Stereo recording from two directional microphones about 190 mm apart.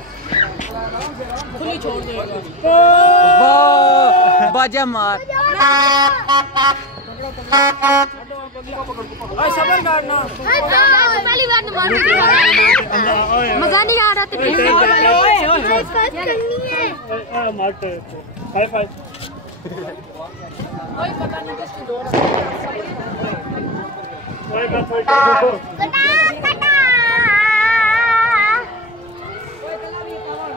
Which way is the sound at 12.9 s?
45° left (ahead or behind).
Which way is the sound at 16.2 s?
50° left (ahead or behind).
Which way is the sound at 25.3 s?
20° right (ahead or behind).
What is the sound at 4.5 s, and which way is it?
Speech, 15° left (ahead or behind).